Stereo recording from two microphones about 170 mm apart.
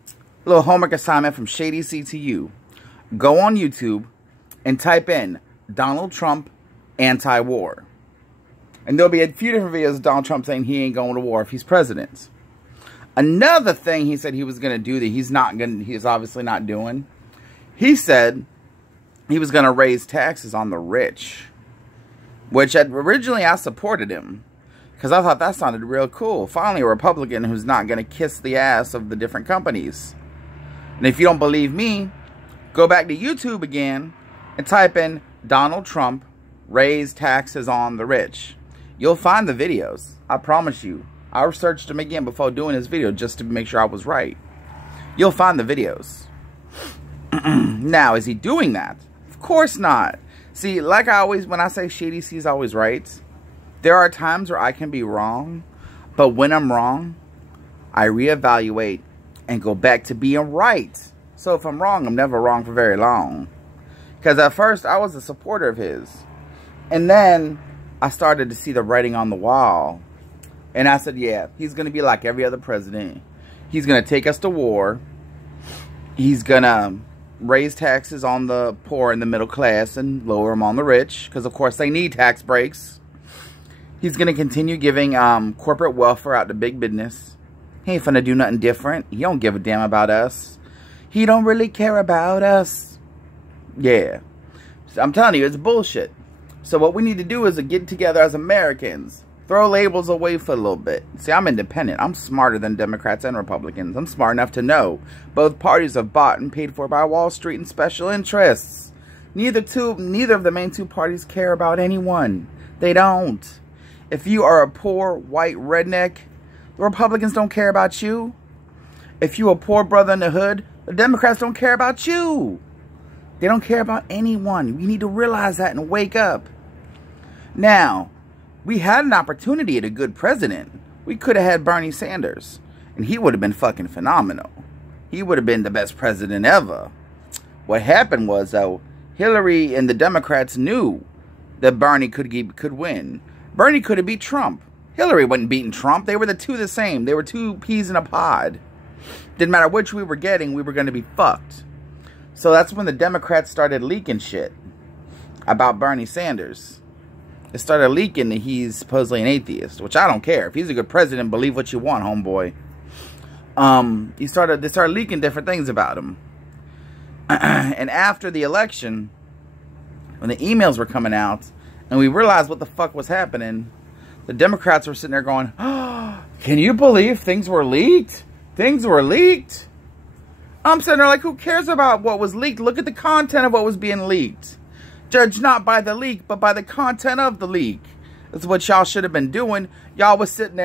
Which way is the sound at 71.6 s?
15° left (ahead or behind).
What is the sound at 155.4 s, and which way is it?
Speech, centre (ahead or behind).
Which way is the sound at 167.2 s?
5° left (ahead or behind).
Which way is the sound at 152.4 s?
10° left (ahead or behind).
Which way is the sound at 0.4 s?
5° left (ahead or behind).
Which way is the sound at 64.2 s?
5° left (ahead or behind).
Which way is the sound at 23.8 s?
Centre (ahead or behind).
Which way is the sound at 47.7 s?
5° left (ahead or behind).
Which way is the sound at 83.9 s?
10° left (ahead or behind).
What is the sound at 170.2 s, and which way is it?
Speech, 5° left (ahead or behind).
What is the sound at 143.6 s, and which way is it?
Speech, centre (ahead or behind).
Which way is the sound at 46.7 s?
10° left (ahead or behind).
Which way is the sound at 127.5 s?
5° left (ahead or behind).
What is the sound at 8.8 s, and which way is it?
A man's voice, 15° left (ahead or behind).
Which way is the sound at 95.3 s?
10° left (ahead or behind).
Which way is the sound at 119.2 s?
10° left (ahead or behind).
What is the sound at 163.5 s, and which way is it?
Speech, 10° left (ahead or behind).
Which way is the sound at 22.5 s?
Centre (ahead or behind).